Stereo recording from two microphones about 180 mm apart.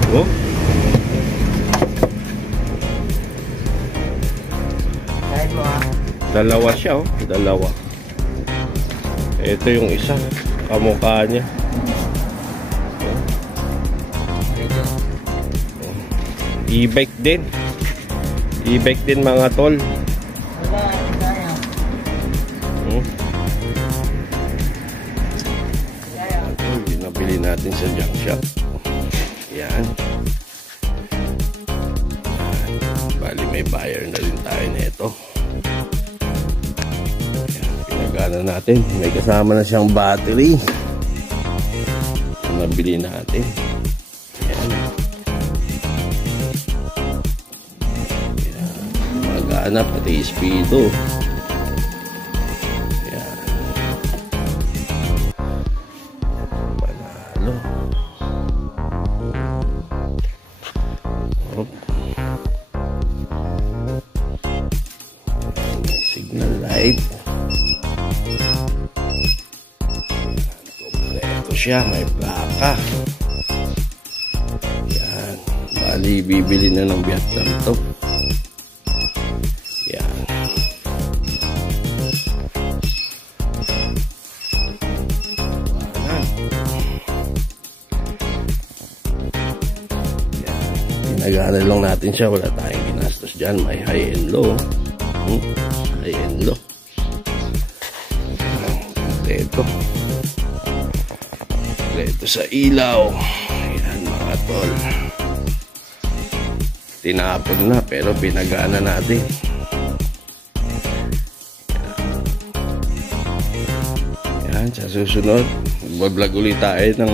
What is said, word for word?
Dalawa siya, oh. Dalawa. Ito yung isa. Kamukha niya. E-bike din. E-bike din mga tol. Hmm. Binabili natin sa junk shop. Yan. Bali may buyer na rin tayo nito. Pinagana natin. May kasama na siyang battery. Nabili natin. Yan. Magana pati speedo. Yan. Panalo. Oh. Signal light. Kompleto siya, may plaka. Yan. Bali, bibili na ng Vietnam to. Yan. Pinagana lang natin siya, wala tayong ginastos dyan. May high and low. Hmm? High and low. Ito ito sa ilaw. Yan mga tol, tinapon na pero pinagana natin. Yan. Yan, sa susunod magbablog ulit tayo ng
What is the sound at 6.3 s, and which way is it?
Speech, 5° right (ahead or behind).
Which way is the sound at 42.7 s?
5° left (ahead or behind).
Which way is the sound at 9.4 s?
5° right (ahead or behind).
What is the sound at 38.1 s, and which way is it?
Speech, centre (ahead or behind).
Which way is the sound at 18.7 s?
Centre (ahead or behind).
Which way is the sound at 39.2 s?
15° right (ahead or behind).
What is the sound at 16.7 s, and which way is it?
Speech, centre (ahead or behind).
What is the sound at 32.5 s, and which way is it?
Music, centre (ahead or behind).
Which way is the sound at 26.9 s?
Centre (ahead or behind).